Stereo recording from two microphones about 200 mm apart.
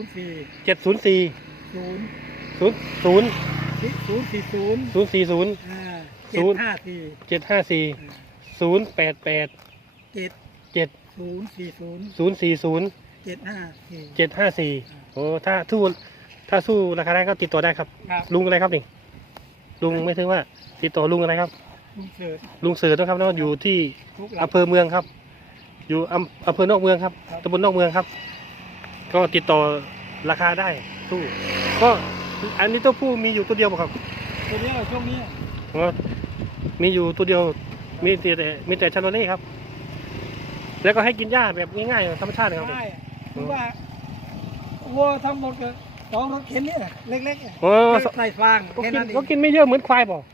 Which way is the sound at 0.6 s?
15° right (ahead or behind).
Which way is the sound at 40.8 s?
10° right (ahead or behind).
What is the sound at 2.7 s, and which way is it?
Speech, 50° right (ahead or behind).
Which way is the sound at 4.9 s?
20° right (ahead or behind).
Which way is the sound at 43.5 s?
35° right (ahead or behind).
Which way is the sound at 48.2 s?
50° right (ahead or behind).